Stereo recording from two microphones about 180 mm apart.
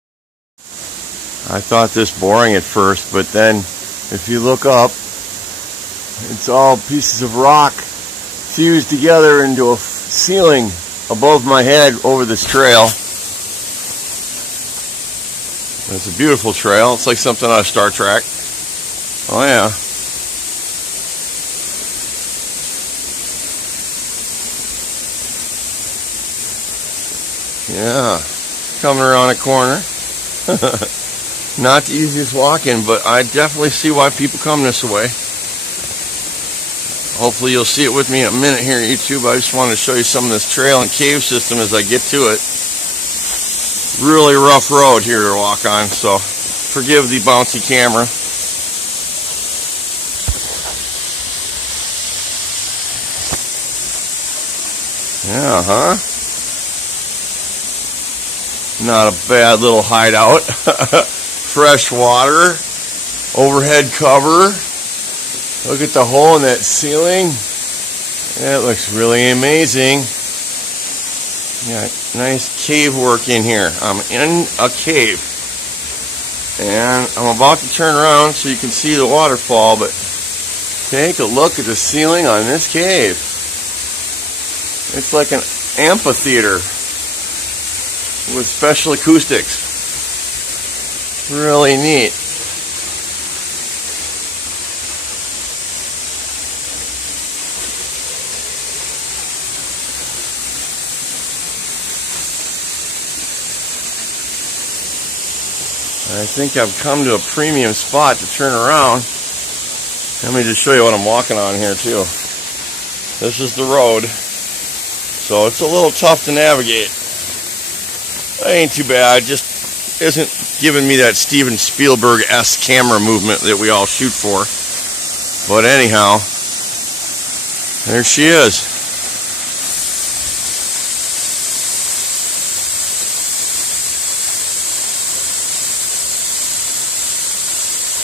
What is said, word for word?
I thought this boring at first, but then if you look up, it's all pieces of rock fused together into a ceiling above my head over this trail. It's a beautiful trail. It's like something out of Star Trek. Oh yeah. Yeah. Coming around a corner. Not the easiest walking, but I definitely see why people come this way. Hopefully you'll see it with me in a minute here on YouTube. I just wanted to show you some of this trail and cave system as I get to it. Really rough road here to walk on, so forgive the bouncy camera. Yeah, huh? Not a bad little hideout. Fresh water, overhead cover. Look at the hole in that ceiling. That looks really amazing. Yeah, nice cave work in here. I'm in a cave. And I'm about to turn around so you can see the waterfall, but take a look at the ceiling on this cave. It's like an amphitheater with special acoustics. Really neat. I think I've come to a premium spot to turn around. Let me just show you what I'm walking on here too. This is the road. So it's a little tough to navigate. It ain't too bad. Just isn't giving me that Steven Spielberg-esque camera movement that we all shoot for. But anyhow, there she is.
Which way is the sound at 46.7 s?
5° right (ahead or behind).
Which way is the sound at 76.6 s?
10° right (ahead or behind).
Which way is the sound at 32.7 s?
Centre (ahead or behind).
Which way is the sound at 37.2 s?
Centre (ahead or behind).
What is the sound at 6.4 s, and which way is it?
Speech, 10° right (ahead or behind).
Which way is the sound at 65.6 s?
Centre (ahead or behind).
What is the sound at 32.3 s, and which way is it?
Speech, 20° left (ahead or behind).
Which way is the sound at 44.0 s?
5° right (ahead or behind).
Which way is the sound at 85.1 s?
10° right (ahead or behind).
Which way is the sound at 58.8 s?
5° right (ahead or behind).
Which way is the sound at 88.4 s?
5° right (ahead or behind).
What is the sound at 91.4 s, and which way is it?
Speech, 5° right (ahead or behind).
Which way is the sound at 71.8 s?
5° right (ahead or behind).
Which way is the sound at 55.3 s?
5° right (ahead or behind).